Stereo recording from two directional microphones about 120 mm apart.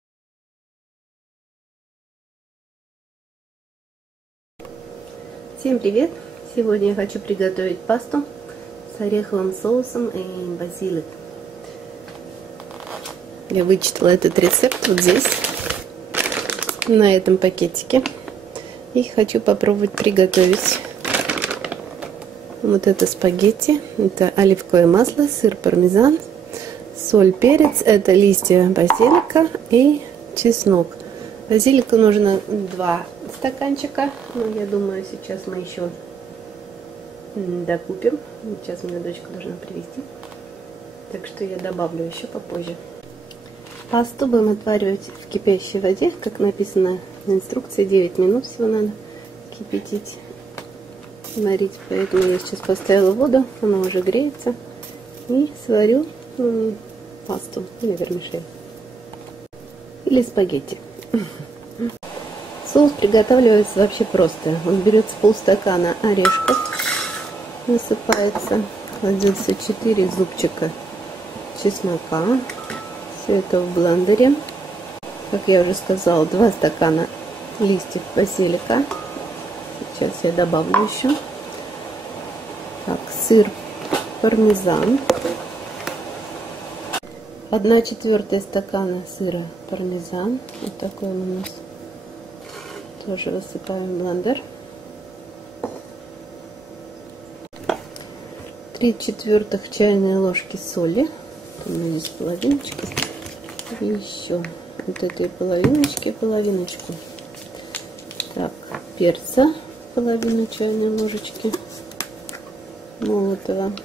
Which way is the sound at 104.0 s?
40° left (ahead or behind).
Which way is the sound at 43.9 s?
30° left (ahead or behind).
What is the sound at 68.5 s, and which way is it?
A woman's voice, 35° left (ahead or behind).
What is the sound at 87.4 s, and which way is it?
A woman's voice, 40° left (ahead or behind).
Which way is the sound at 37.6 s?
10° left (ahead or behind).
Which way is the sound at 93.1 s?
40° left (ahead or behind).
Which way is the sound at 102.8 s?
5° left (ahead or behind).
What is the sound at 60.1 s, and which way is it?
Speech, 35° left (ahead or behind).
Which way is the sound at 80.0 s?
35° left (ahead or behind).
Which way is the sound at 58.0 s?
35° left (ahead or behind).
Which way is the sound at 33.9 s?
5° right (ahead or behind).